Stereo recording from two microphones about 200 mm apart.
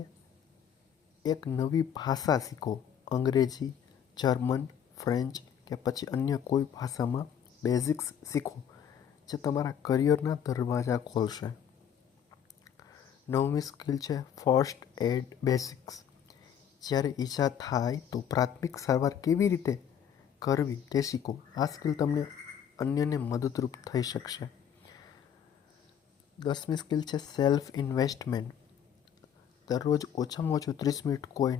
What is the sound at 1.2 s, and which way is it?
Speech, 20° left (ahead or behind).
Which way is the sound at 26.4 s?
20° left (ahead or behind).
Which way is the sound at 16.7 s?
20° left (ahead or behind).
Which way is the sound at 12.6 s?
15° left (ahead or behind).